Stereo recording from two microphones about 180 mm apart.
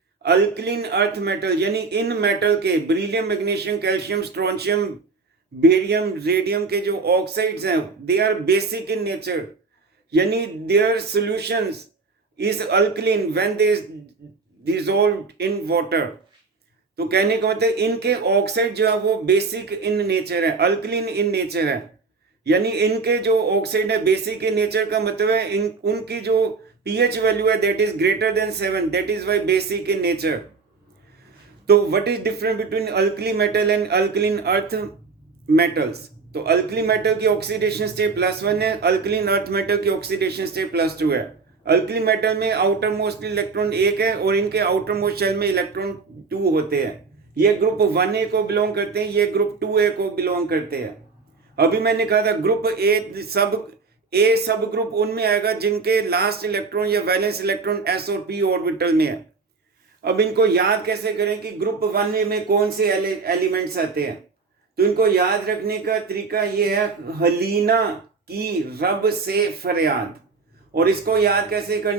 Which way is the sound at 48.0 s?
65° right (ahead or behind).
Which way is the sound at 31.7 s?
65° right (ahead or behind).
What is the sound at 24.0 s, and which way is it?
Speech, 65° right (ahead or behind).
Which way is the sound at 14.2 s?
75° right (ahead or behind).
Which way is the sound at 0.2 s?
65° right (ahead or behind).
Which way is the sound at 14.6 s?
65° right (ahead or behind).